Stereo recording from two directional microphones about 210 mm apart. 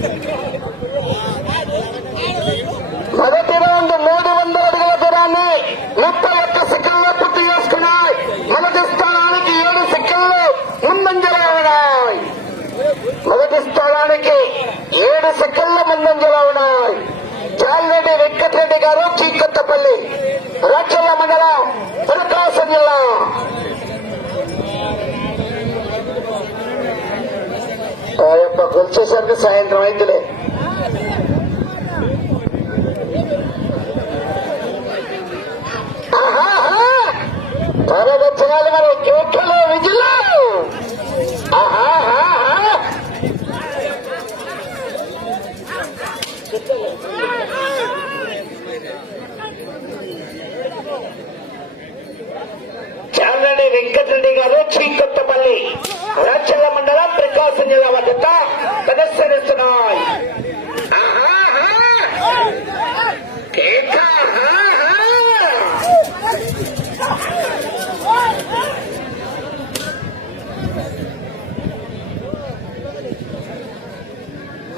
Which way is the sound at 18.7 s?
20° left (ahead or behind).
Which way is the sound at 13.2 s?
20° left (ahead or behind).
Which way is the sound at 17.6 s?
20° left (ahead or behind).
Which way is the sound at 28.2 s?
20° left (ahead or behind).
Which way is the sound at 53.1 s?
40° left (ahead or behind).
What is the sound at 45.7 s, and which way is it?
Bow-wow, centre (ahead or behind).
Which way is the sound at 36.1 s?
20° left (ahead or behind).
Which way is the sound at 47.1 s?
Centre (ahead or behind).